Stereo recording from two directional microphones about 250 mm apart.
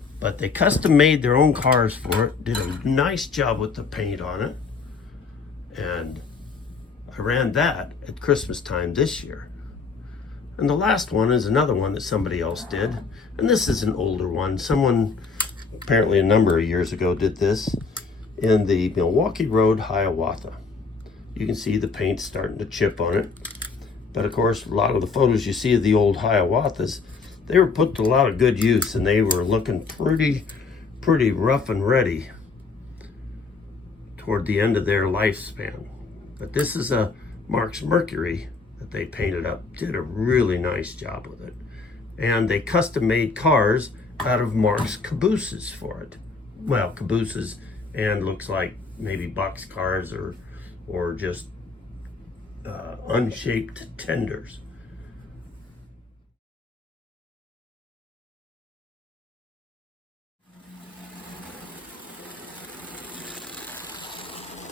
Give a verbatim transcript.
But they custom made their own cars for it, did a nice job with the paint on it. And I ran that at Christmas time this year. And the last one is another one that somebody else did. And this is an older one. Someone, apparently a number of years ago, did this in the Milwaukee Road, Hiawatha. You can see the paint starting to chip on it. But of course, a lot of the photos you see of the old Hiawathas, they were put to a lot of good use, and they were looking pretty, pretty rough and ready toward the end of their lifespan. But this is a Marks Mercury that they painted up. Did a really nice job with it. And they custom made cars out of Marks cabooses for it. Well, cabooses, and looks like maybe box cars or, or just uh, unshaped tenders.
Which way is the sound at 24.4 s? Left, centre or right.
Centre.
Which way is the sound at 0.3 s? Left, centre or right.
Centre.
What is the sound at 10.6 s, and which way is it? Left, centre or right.
Speech, centre.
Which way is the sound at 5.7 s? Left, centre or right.
Centre.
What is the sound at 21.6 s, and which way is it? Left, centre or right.
Speech, centre.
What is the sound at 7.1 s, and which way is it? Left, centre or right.
Speech, centre.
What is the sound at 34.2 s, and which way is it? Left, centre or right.
Speech, centre.